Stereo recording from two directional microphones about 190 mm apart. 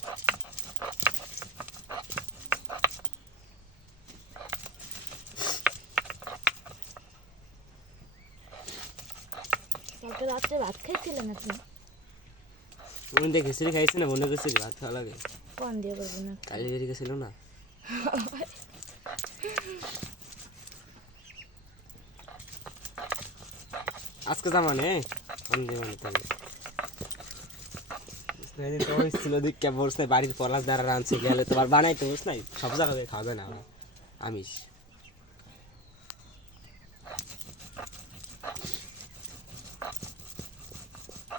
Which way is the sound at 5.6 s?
5° right (ahead or behind).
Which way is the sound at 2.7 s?
20° right (ahead or behind).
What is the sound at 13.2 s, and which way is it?
Speech, 25° left (ahead or behind).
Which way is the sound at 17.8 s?
45° right (ahead or behind).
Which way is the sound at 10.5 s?
40° right (ahead or behind).